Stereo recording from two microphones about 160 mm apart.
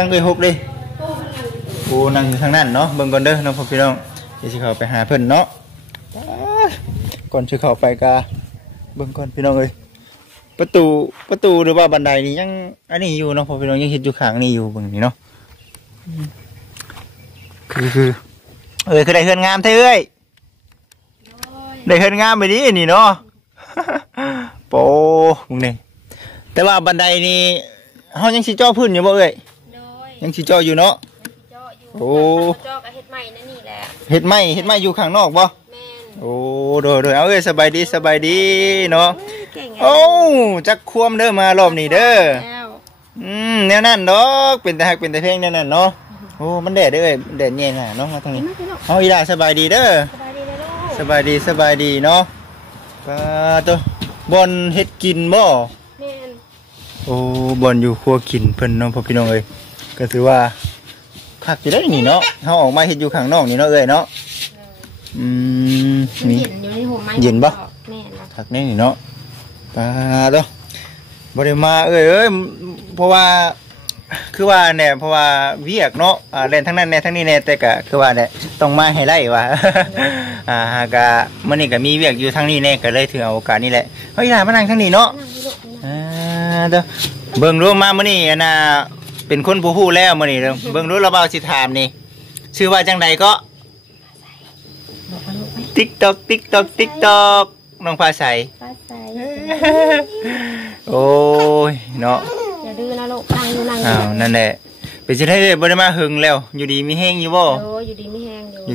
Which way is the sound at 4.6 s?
45° left (ahead or behind).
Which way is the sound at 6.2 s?
55° left (ahead or behind).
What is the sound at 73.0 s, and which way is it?
Speech, 40° right (ahead or behind).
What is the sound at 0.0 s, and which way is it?
A man's voice, 30° left (ahead or behind).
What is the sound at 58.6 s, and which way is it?
Speech, 10° left (ahead or behind).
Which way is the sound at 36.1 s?
40° left (ahead or behind).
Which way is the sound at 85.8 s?
25° right (ahead or behind).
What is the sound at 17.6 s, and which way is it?
Speech, 5° left (ahead or behind).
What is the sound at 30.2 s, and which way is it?
A man's voice, 40° left (ahead or behind).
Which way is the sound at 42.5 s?
20° right (ahead or behind).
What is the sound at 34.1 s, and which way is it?
A man's voice, 30° left (ahead or behind).